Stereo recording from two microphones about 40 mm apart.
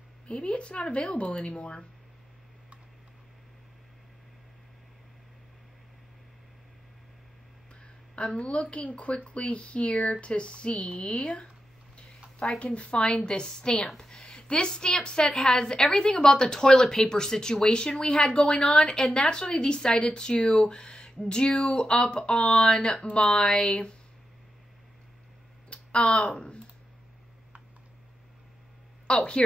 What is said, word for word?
Maybe it's not available anymore. I'm looking quickly here to see if I can find this stamp. This stamp set has everything about the toilet paper situation we had going on, and that's what I decided to do up on my um oh here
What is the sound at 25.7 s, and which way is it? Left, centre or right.
Speech, left.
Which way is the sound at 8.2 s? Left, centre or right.
Left.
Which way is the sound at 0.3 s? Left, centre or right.
Left.